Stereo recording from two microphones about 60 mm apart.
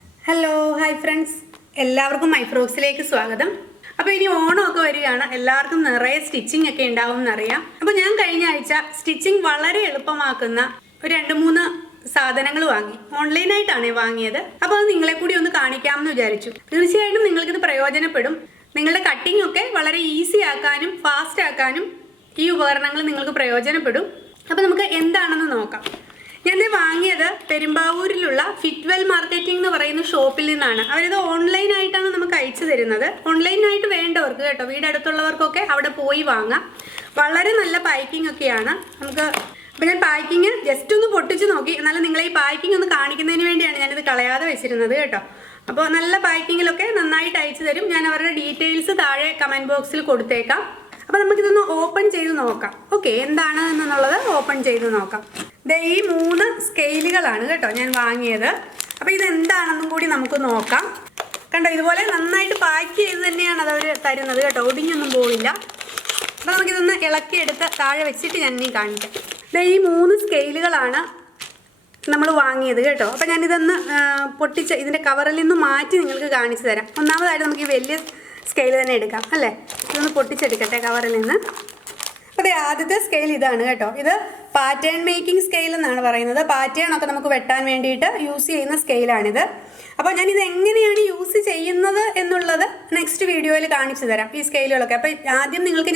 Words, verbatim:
Hello hi friends, എല്ലാവർക്കും my ഫ്രോക്സിലേക്ക് സ്വാഗതം. അപ്പോൾ ഇനി ഓണമൊക്കെ വരികയാണ്, എല്ലാവർക്കും നിറയെ സ്റ്റിച്ചിങ് ഒക്കെ ഉണ്ടാവും എന്നറിയാം. അപ്പോൾ ഞാൻ കഴിഞ്ഞ ആഴ്ച സ്റ്റിച്ചിങ് വളരെ എളുപ്പമാക്കുന്ന ഒരു രണ്ട് മൂന്ന് സാധനങ്ങൾ വാങ്ങി, ഓൺലൈനായിട്ടാണ് വാങ്ങിയത്. അപ്പോൾ അത് നിങ്ങളെ കൂടി ഒന്ന് കാണിക്കാമെന്ന് വിചാരിച്ചു. തീർച്ചയായിട്ടും നിങ്ങൾക്കിത് പ്രയോജനപ്പെടും. നിങ്ങളുടെ കട്ടിങ് ഒക്കെ വളരെ ഈസി ആക്കാനും ഫാസ്റ്റ് ആക്കാനും ഈ ഉപകരണങ്ങൾ നിങ്ങൾക്ക് പ്രയോജനപ്പെടും. അപ്പോൾ നമുക്ക് എന്താണെന്ന് നോക്കാം. ഞാൻ വാങ്ങിയത് പെരുമ്പാവൂരിലുള്ള ഫിറ്റ്വെൽ മാർക്കറ്റിംഗ് എന്ന് പറയുന്ന ഷോപ്പിൽ നിന്നാണ്. അവരിത് ഓൺലൈനായിട്ടാണ് നമുക്ക് അയച്ചു തരുന്നത്. ഓൺലൈനായിട്ട് വേണ്ടവർക്ക് കേട്ടോ, വീടടുത്തുള്ളവർക്കൊക്കെ അവിടെ പോയി വാങ്ങാം. വളരെ നല്ല പാക്കിംഗ് ഒക്കെയാണ് നമുക്ക്. അപ്പോൾ ഞാൻ പാക്കിങ് ജസ്റ്റ് ഒന്ന് പൊട്ടിച്ച് നോക്കി, എന്നാലും നിങ്ങളെ ഈ പാക്കിംഗ് ഒന്ന് കാണിക്കുന്നതിന് വേണ്ടിയാണ് ഞാനിത് കളയാതെ വെച്ചിരുന്നത് കേട്ടോ. അപ്പോൾ നല്ല പാക്കിങ്ങിലൊക്കെ നന്നായിട്ട് അയച്ചു തരും. ഞാൻ അവരുടെ ഡീറ്റെയിൽസ് താഴെ കമൻറ്റ് ബോക്സിൽ കൊടുത്തേക്കാം. അപ്പോൾ നമുക്കിതൊന്ന് ഓപ്പൺ ചെയ്ത് നോക്കാം. ഓക്കെ, എന്താണ് എന്നുള്ളത് ഓപ്പൺ ചെയ്ത് നോക്കാം. ദേ ഈ മൂന്ന് സ്കെയിലുകളാണ് കേട്ടോ ഞാൻ വാങ്ങിയത്. അപ്പോൾ ഇതെന്താണെന്നും കൂടി നമുക്ക് നോക്കാം. കണ്ടോ, ഇതുപോലെ നന്നായിട്ട് പാക്ക് ചെയ്ത് തന്നെയാണ് അതവർ തരുന്നത് കേട്ടോ, ഒടിഞ്ഞൊന്നും പോവില്ല. അപ്പോൾ നമുക്കിതൊന്ന് ഇളക്കിയെടുത്ത് താഴെ വെച്ചിട്ട് ഞാൻ ഇനി കാണിക്കാം. ദേ ഈ മൂന്ന് സ്കെയിലുകളാണ് നമ്മൾ വാങ്ങിയത് കേട്ടോ. അപ്പോൾ ഞാനിതൊന്ന് പൊട്ടിച്ച് ഇതിൻ്റെ കവറിൽ നിന്ന് മാറ്റി നിങ്ങൾക്ക് കാണിച്ചു തരാം. ഒന്നാമതായിട്ട് നമുക്ക് ഈ വലിയ സ്കെയിൽ തന്നെ എടുക്കാം അല്ലേ. ഇതൊന്ന് പൊട്ടിച്ചെടുക്കട്ടെ കവറിൽ നിന്ന്. അതെ, ആദ്യത്തെ സ്കെയിൽ ഇതാണ് കേട്ടോ. ഇത് പാറ്റേൺ മേക്കിംഗ് സ്കെയിൽ എന്നാണ് പറയുന്നത്. പാറ്റേൺ ഒക്കെ നമുക്ക് വെട്ടാൻ വേണ്ടിയിട്ട് യൂസ് ചെയ്യുന്ന സ്കെയിലാണിത്. അപ്പോൾ ഞാനിത് എങ്ങനെയാണ് യൂസ് ചെയ്യുന്നത് എന്നുള്ളത് നെക്സ്റ്റ് വീഡിയോയിൽ കാണിച്ചു തരാം, ഈ സ്കെയിലുകളൊക്കെ. അപ്പോൾ ആദ്യം നിങ്ങൾക്ക്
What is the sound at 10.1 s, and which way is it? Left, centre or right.
Speech, right.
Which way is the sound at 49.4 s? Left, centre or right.
Centre.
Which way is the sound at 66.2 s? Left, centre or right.
Centre.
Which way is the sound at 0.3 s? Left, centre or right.
Right.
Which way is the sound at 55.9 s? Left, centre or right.
Centre.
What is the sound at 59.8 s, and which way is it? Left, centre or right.
Speech, centre.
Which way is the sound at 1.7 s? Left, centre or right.
Centre.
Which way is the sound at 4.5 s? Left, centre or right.
Centre.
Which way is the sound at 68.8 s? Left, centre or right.
Centre.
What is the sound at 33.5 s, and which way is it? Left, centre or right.
A woman's voice, right.